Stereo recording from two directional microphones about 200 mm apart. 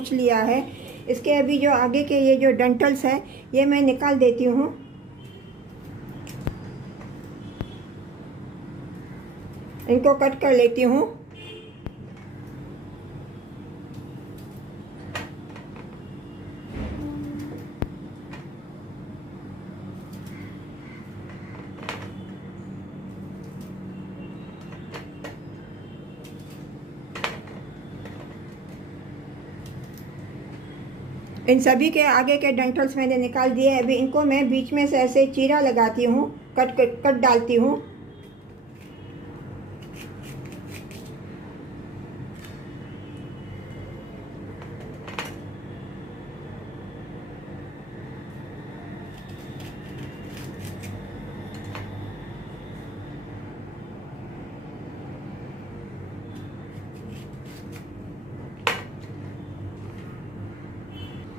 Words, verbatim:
लिया है। इसके अभी जो आगे के ये जो डंटल्स है ये मैं निकाल देती हूँ। इनको कट कर लेती हूँ। इन सभी के आगे के डंटल्स मैंने निकाल दिए। अभी इनको मैं बीच में से ऐसे चीरा लगाती हूँ, कट कट कट डालती हूँ।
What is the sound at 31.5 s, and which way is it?
A woman's voice, 45° right (ahead or behind).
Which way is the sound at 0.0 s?
50° right (ahead or behind).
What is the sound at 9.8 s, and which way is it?
A woman's voice, 40° right (ahead or behind).